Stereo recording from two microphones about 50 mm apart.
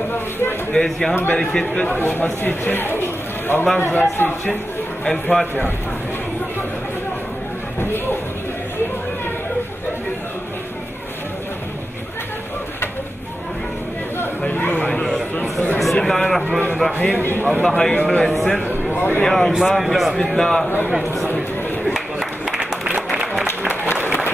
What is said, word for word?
Tezgahın bereketli olması için, Allah rızası için El Fatiha. Bismillahirrahmanirrahim. Allah hayırlı etsin. Ya Allah, Bismillah.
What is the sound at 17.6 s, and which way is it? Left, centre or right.
A man's voice, centre.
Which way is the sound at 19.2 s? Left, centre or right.
Centre.